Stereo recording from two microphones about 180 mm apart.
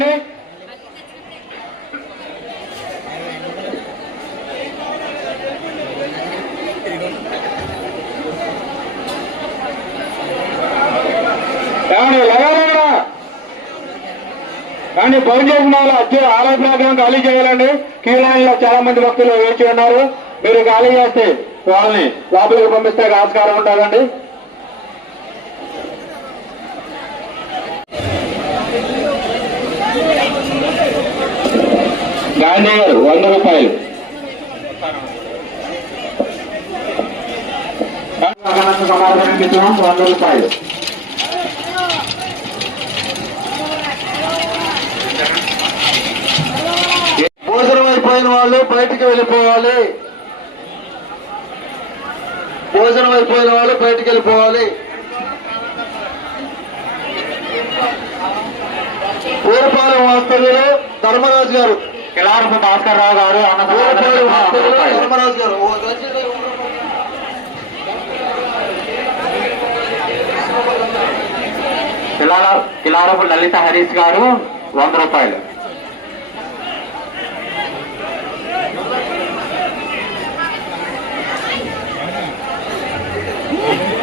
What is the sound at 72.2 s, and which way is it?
A man's voice, 30° left (ahead or behind).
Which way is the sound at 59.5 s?
50° left (ahead or behind).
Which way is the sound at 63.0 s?
50° left (ahead or behind).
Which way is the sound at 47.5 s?
40° left (ahead or behind).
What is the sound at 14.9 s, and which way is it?
A man's voice, 40° right (ahead or behind).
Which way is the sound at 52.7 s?
60° left (ahead or behind).